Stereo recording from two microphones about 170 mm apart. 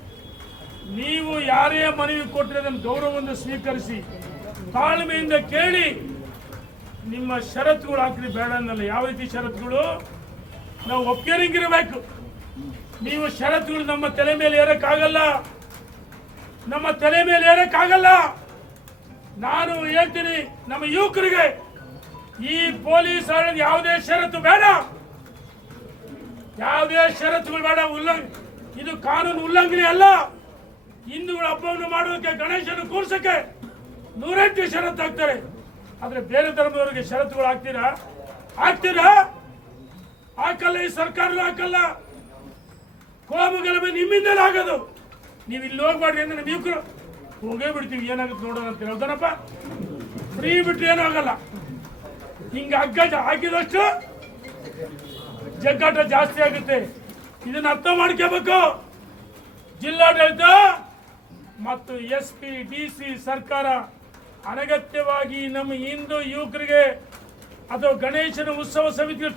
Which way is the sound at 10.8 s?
5° left (ahead or behind).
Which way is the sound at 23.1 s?
5° left (ahead or behind).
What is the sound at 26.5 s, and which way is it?
A man's voice, centre (ahead or behind).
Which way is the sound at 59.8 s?
Centre (ahead or behind).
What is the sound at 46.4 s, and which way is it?
A man's voice, 10° left (ahead or behind).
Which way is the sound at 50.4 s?
5° left (ahead or behind).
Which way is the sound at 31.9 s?
5° left (ahead or behind).